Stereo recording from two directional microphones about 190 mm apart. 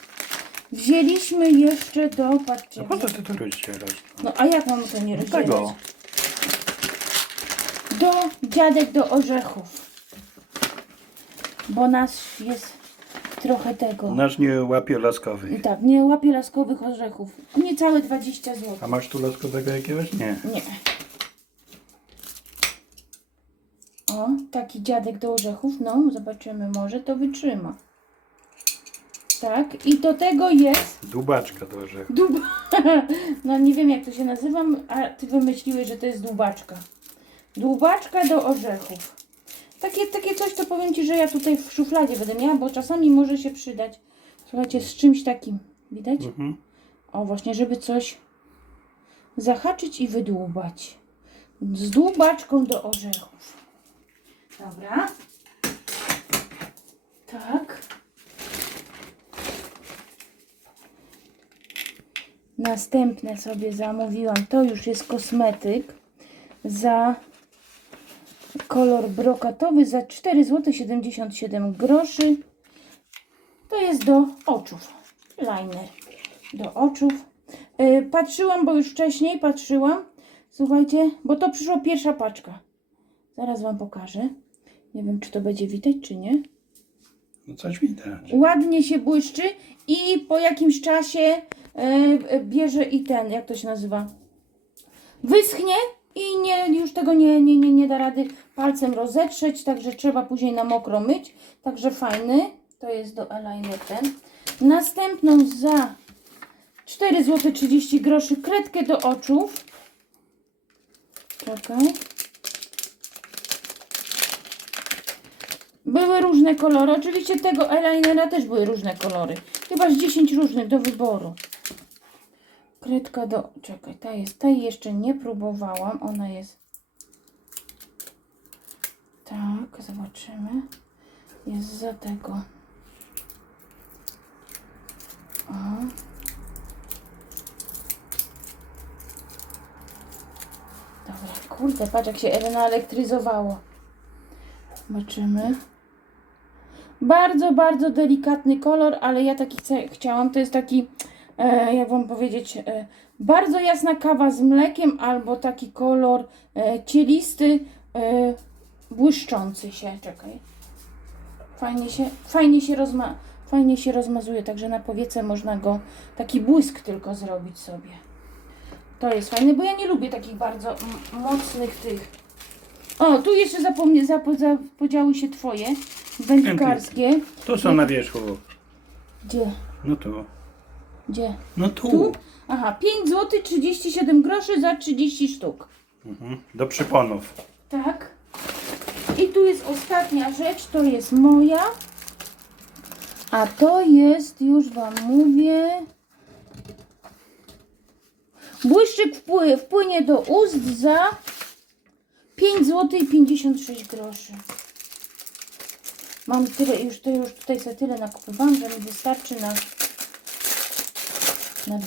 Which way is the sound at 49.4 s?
30° right (ahead or behind).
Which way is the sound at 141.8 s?
20° right (ahead or behind).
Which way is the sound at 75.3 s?
30° right (ahead or behind).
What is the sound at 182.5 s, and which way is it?
A woman's voice, 25° right (ahead or behind).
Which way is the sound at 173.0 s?
25° right (ahead or behind).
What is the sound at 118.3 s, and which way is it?
A woman's voice, 30° right (ahead or behind).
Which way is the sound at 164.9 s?
25° right (ahead or behind).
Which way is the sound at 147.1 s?
20° right (ahead or behind).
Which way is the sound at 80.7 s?
30° right (ahead or behind).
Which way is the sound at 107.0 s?
25° right (ahead or behind).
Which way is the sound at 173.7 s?
10° right (ahead or behind).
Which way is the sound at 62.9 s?
10° right (ahead or behind).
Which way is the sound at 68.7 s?
15° right (ahead or behind).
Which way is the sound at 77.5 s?
25° right (ahead or behind).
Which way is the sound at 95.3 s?
30° right (ahead or behind).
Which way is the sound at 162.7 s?
25° right (ahead or behind).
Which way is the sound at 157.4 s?
30° right (ahead or behind).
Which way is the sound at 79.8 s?
30° right (ahead or behind).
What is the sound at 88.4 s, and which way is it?
Speech, 25° right (ahead or behind).